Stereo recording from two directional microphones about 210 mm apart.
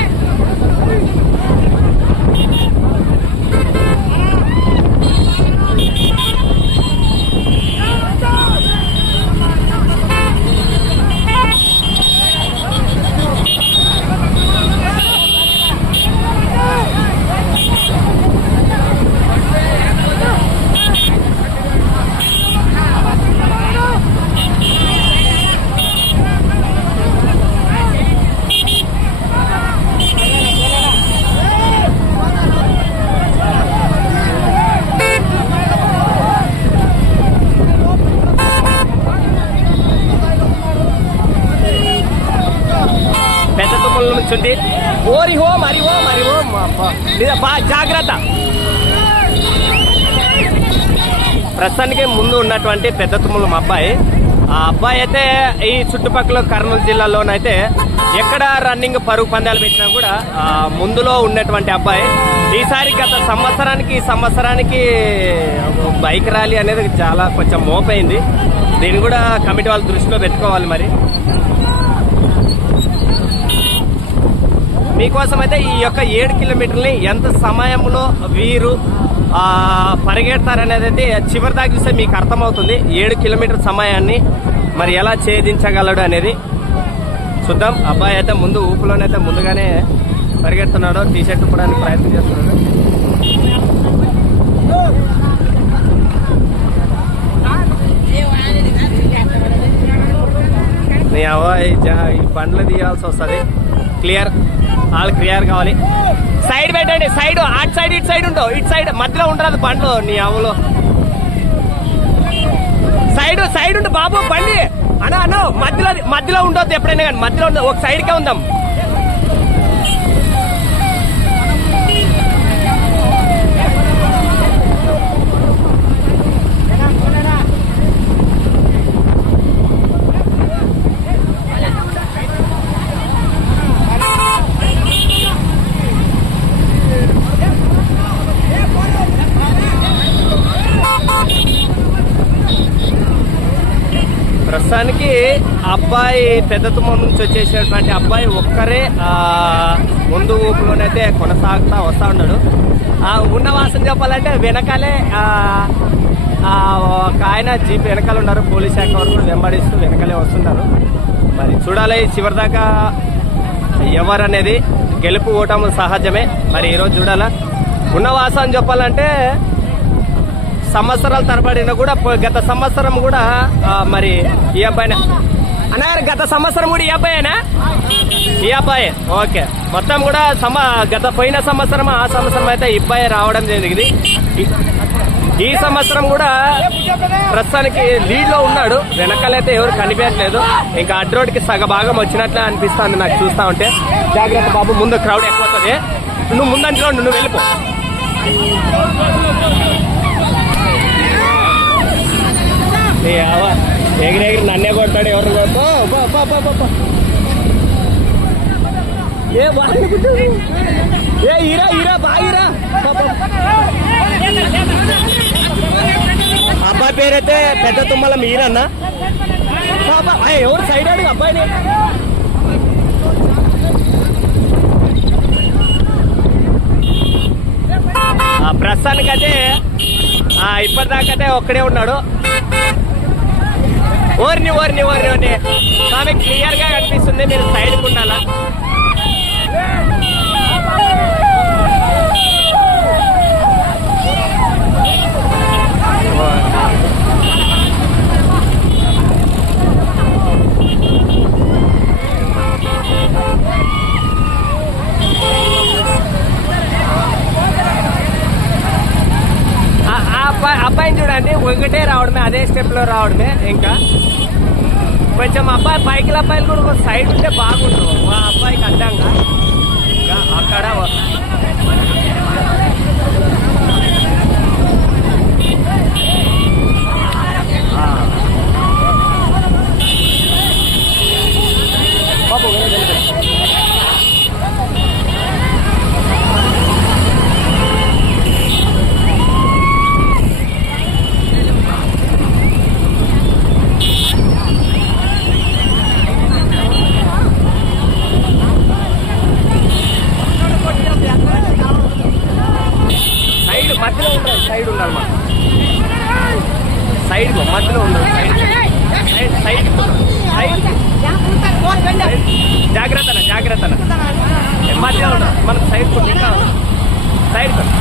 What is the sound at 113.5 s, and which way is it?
Vehicle, 5° right (ahead or behind).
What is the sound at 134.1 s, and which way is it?
Vehicle, 15° left (ahead or behind).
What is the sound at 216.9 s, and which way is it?
Speech, 50° right (ahead or behind).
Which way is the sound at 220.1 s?
55° right (ahead or behind).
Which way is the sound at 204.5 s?
35° right (ahead or behind).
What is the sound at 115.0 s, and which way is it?
A man's voice, 10° right (ahead or behind).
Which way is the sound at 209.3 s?
55° right (ahead or behind).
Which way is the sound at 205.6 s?
50° right (ahead or behind).